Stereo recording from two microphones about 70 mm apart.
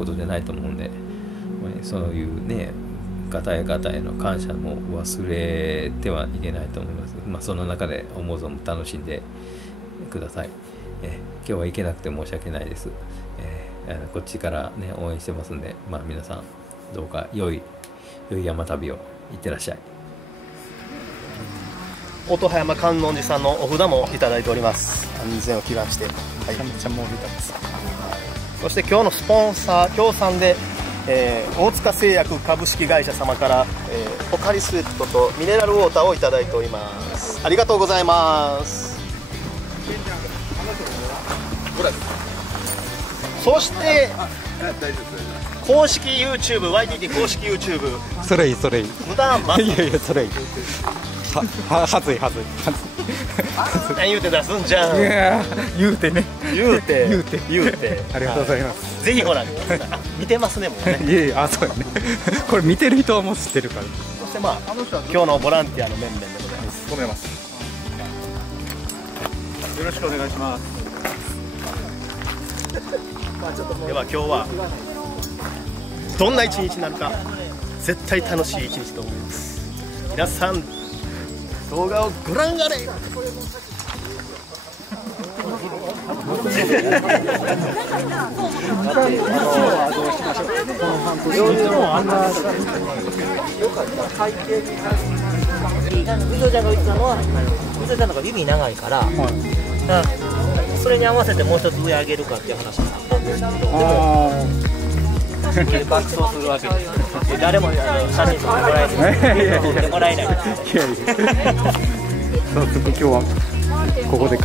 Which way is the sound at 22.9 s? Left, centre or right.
Centre.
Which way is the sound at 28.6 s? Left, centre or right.
Right.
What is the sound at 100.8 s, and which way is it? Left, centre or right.
Speech, right.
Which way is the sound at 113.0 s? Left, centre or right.
Centre.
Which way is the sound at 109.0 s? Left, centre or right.
Centre.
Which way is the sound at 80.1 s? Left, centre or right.
Centre.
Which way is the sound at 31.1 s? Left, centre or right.
Right.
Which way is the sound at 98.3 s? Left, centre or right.
Right.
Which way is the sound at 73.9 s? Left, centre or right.
Centre.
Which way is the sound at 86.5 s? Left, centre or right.
Centre.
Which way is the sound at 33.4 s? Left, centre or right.
Right.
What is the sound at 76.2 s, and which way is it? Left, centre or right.
Speech, centre.